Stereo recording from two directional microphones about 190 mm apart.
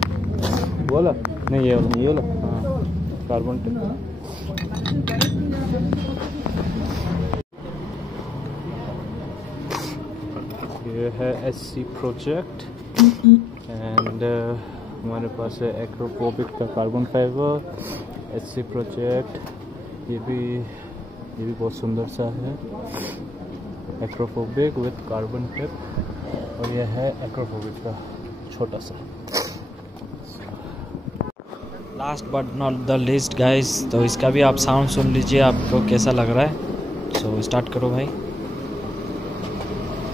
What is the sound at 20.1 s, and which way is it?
Speech, 15° right (ahead or behind).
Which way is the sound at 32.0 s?
Centre (ahead or behind).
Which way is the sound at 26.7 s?
15° right (ahead or behind).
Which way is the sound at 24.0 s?
15° right (ahead or behind).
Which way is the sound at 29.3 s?
15° right (ahead or behind).